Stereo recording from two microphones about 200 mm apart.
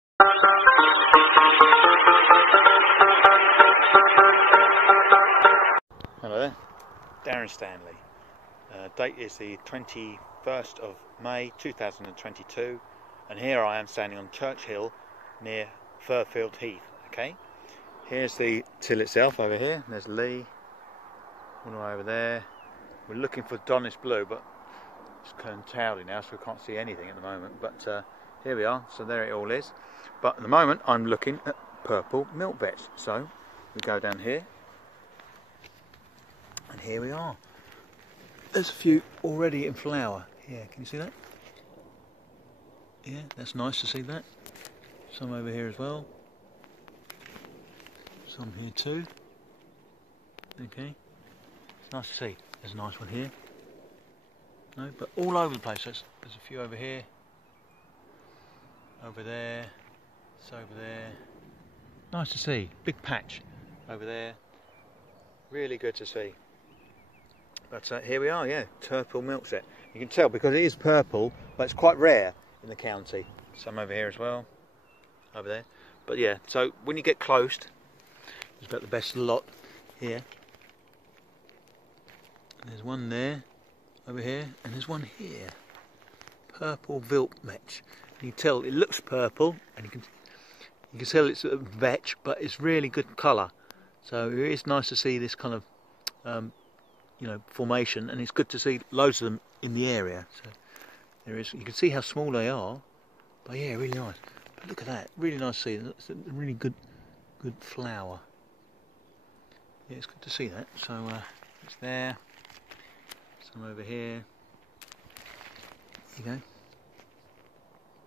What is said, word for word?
Hello there, Darren Stanley. Uh, date is the twenty-first of May two thousand twenty-two, and here I am standing on Church Hill near Furfield Heath. Okay, here's the till itself over here. There's Lee, all the way over there. We're looking for Donis Blue, but it's cloudy now, so we can't see anything at the moment. But uh, here we are. So there it all is. But at the moment, I'm looking at purple milkvets. So we go down here. And here we are. There's a few already in flower. Here, can you see that? Yeah, that's nice to see that. Some over here as well. Some here too. Okay. It's nice to see. There's a nice one here. No, but all over the place. There's, there's a few over here. Over there. It's over there. Nice to see. Big patch over there. Really good to see. But uh, here we are, yeah, purple milkset. You can tell because it is purple, but it's quite rare in the county. Some over here as well, over there. But yeah, so when you get close, it's about the best lot here. There's one there, over here, and there's one here. Purple Viltmetch. You can tell it looks purple, and you can you can tell it's a vetch, but it's really good colour. So it is nice to see this kind of um, you know, formation, and it's good to see loads of them in the area. So there is, you can see how small they are, but yeah, really nice. But look at that, really nice to see. It's a really good, good flower. Yeah, it's good to see that. So uh, it's there. Some over here. There you go.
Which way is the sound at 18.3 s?
45° left (ahead or behind).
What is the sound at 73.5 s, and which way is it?
Speech, 5° left (ahead or behind).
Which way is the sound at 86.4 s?
5° left (ahead or behind).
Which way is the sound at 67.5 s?
10° left (ahead or behind).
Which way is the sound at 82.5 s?
Centre (ahead or behind).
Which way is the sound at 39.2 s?
10° left (ahead or behind).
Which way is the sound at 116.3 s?
5° left (ahead or behind).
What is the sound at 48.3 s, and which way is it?
Speech, 20° left (ahead or behind).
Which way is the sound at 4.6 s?
Centre (ahead or behind).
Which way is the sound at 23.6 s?
5° left (ahead or behind).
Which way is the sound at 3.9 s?
15° left (ahead or behind).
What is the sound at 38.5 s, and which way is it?
Speech, 20° left (ahead or behind).